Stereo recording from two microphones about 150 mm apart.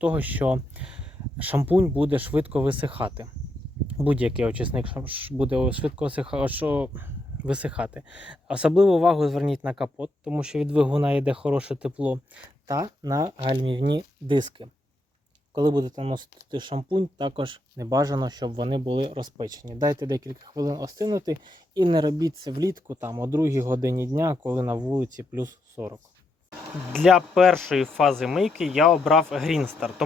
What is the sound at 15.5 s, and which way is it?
Speech, 30° right (ahead or behind).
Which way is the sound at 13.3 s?
35° right (ahead or behind).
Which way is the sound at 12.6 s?
20° right (ahead or behind).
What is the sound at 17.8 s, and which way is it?
Speech, 20° right (ahead or behind).